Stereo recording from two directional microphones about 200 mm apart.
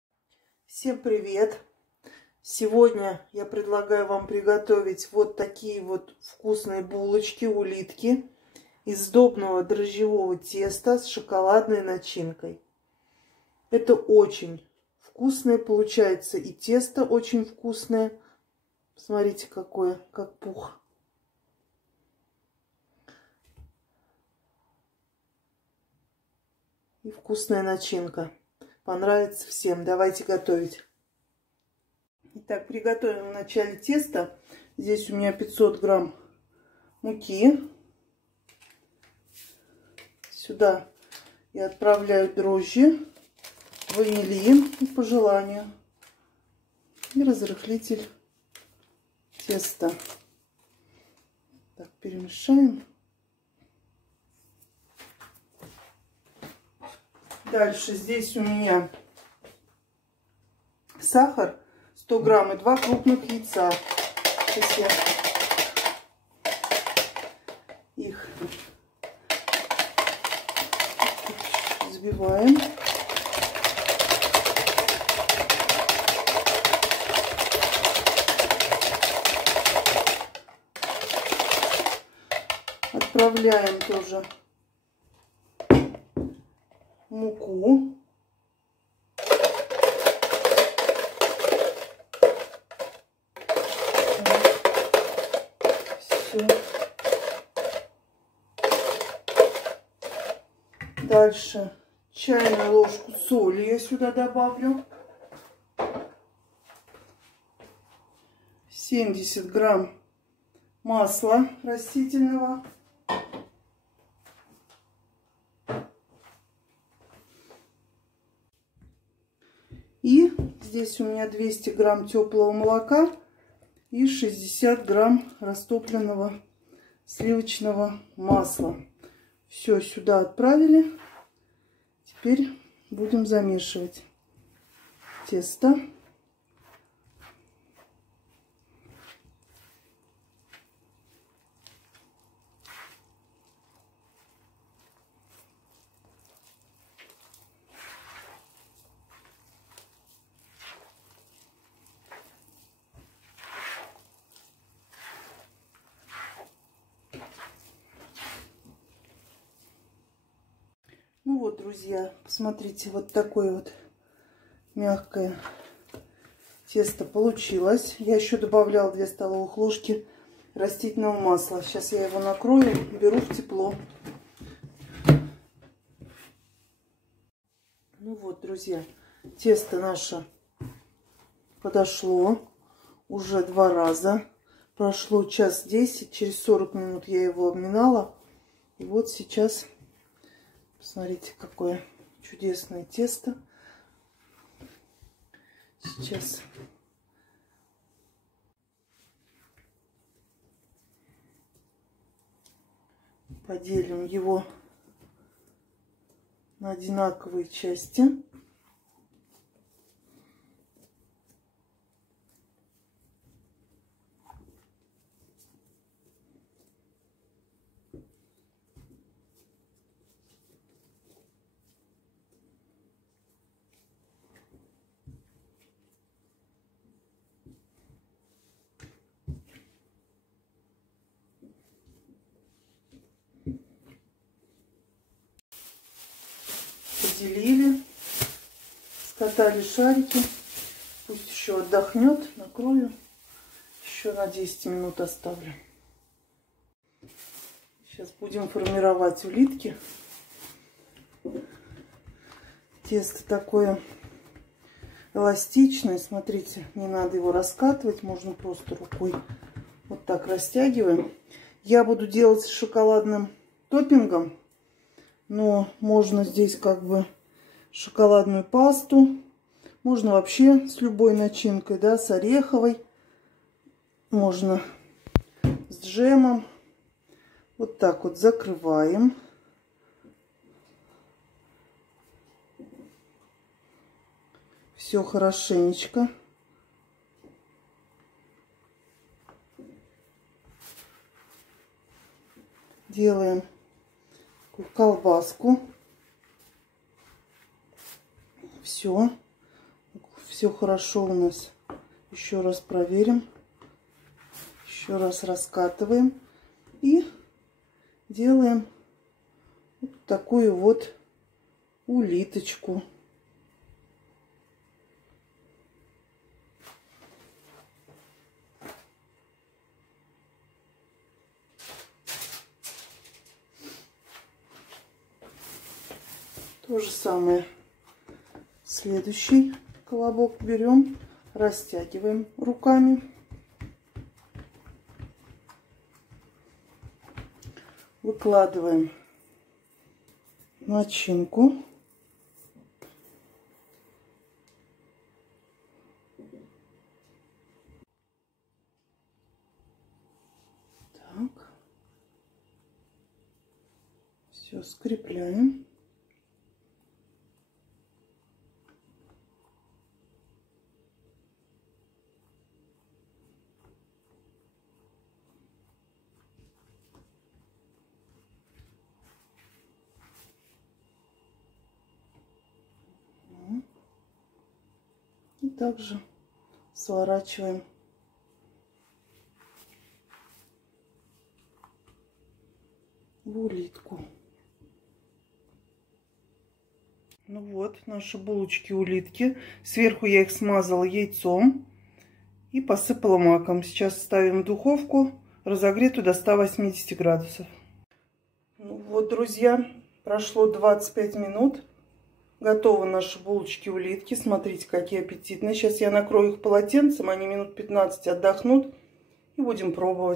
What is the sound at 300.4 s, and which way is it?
Speech, 25° left (ahead or behind).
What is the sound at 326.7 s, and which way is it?
A woman's voice, centre (ahead or behind).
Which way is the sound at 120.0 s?
20° left (ahead or behind).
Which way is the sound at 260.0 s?
5° left (ahead or behind).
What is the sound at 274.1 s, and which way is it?
Speech, 20° left (ahead or behind).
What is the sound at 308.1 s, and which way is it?
Speech, 20° left (ahead or behind).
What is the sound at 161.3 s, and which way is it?
Speech, 10° left (ahead or behind).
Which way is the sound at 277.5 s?
15° left (ahead or behind).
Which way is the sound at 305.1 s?
20° left (ahead or behind).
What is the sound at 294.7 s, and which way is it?
Speech, 20° left (ahead or behind).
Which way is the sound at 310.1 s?
20° left (ahead or behind).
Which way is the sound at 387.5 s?
Centre (ahead or behind).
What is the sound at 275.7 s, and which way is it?
Speech, 5° left (ahead or behind).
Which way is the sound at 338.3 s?
10° left (ahead or behind).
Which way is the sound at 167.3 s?
20° left (ahead or behind).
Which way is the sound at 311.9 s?
25° left (ahead or behind).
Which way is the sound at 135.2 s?
20° left (ahead or behind).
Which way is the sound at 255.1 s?
15° left (ahead or behind).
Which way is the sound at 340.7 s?
30° left (ahead or behind).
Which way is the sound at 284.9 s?
20° left (ahead or behind).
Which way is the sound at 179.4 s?
20° left (ahead or behind).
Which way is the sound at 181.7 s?
15° left (ahead or behind).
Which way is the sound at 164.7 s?
20° left (ahead or behind).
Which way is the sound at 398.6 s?
Centre (ahead or behind).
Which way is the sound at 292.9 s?
20° left (ahead or behind).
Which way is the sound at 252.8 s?
10° left (ahead or behind).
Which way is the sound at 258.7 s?
30° left (ahead or behind).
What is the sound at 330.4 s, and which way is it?
Speech, 10° left (ahead or behind).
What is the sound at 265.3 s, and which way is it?
Speech, 20° left (ahead or behind).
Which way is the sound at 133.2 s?
20° left (ahead or behind).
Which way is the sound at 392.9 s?
Centre (ahead or behind).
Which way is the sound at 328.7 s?
15° left (ahead or behind).